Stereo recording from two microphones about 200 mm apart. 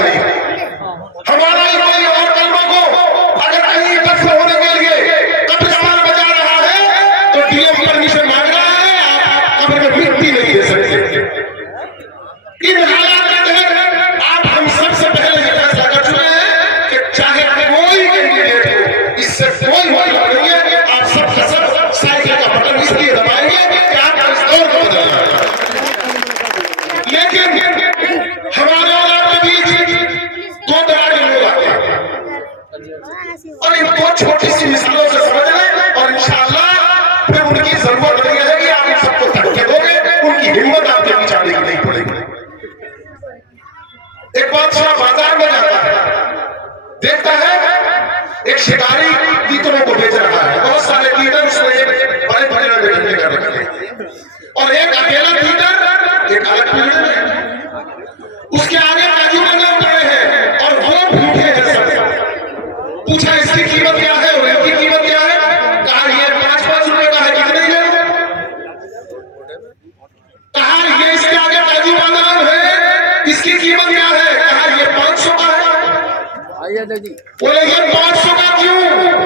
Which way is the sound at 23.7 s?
50° left (ahead or behind).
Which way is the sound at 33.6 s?
50° left (ahead or behind).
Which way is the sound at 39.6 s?
50° left (ahead or behind).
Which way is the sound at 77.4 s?
60° left (ahead or behind).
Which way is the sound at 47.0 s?
50° left (ahead or behind).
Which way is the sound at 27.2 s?
60° left (ahead or behind).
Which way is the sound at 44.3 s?
50° left (ahead or behind).